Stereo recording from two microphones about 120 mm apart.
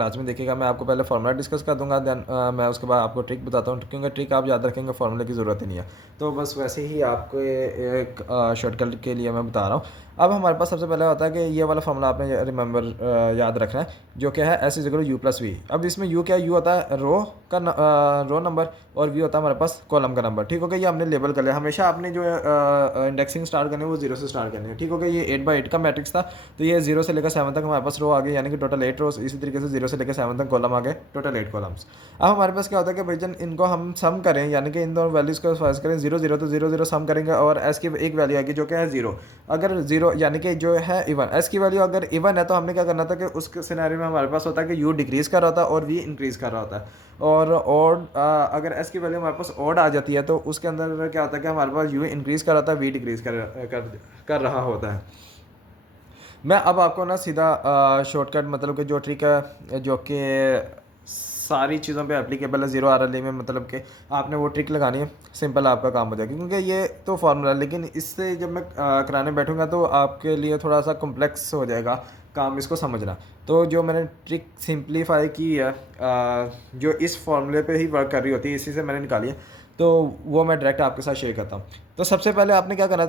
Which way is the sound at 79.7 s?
55° right (ahead or behind).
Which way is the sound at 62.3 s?
20° right (ahead or behind).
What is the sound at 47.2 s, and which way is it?
Speech, 35° right (ahead or behind).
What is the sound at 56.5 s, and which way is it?
Speech, 35° right (ahead or behind).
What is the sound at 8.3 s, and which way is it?
Speech, 45° right (ahead or behind).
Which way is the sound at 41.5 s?
35° right (ahead or behind).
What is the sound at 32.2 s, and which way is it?
A man's voice, 40° right (ahead or behind).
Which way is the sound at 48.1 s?
30° right (ahead or behind).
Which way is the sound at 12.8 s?
60° right (ahead or behind).